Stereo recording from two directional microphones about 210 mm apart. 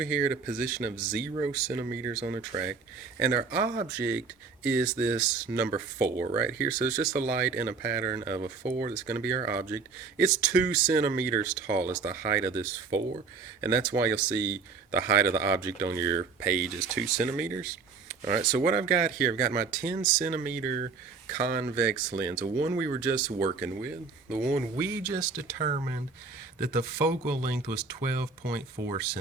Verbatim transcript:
here at a position of zero centimeters on the track, and our object is this number four right here. So it's just a light in a pattern of a four that's going to be our object. It's two centimeters tall is the height of this four, and that's why you'll see the height of the object on your page is two centimeters. Alright, so what I've got here, I've got my ten centimeter convex lens, the one we were just working with, the one we just determined that the focal length was twelve point four centimeters.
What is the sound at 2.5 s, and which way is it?
Speech, 25° right (ahead or behind).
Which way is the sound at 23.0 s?
5° right (ahead or behind).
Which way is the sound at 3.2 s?
10° right (ahead or behind).